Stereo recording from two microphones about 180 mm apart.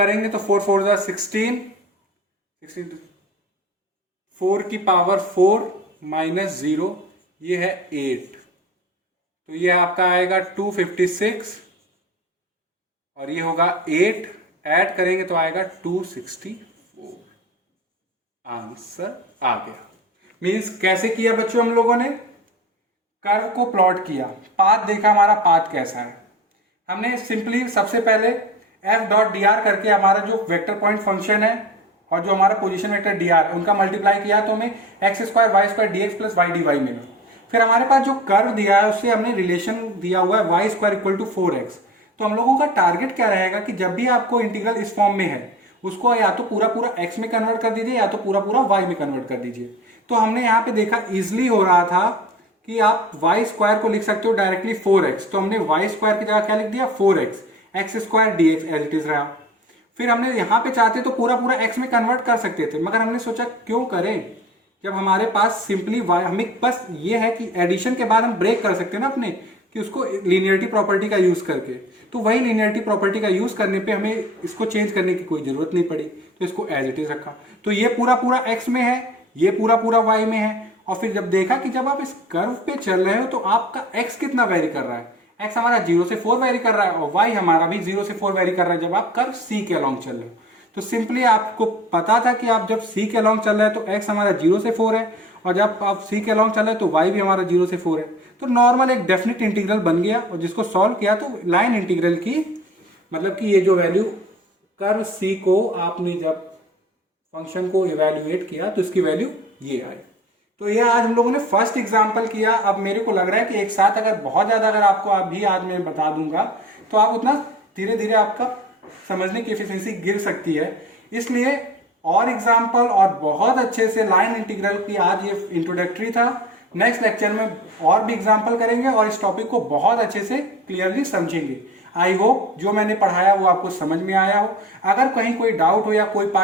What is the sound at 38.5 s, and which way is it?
A man's voice, 55° right (ahead or behind).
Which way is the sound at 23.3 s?
55° right (ahead or behind).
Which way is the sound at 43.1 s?
50° right (ahead or behind).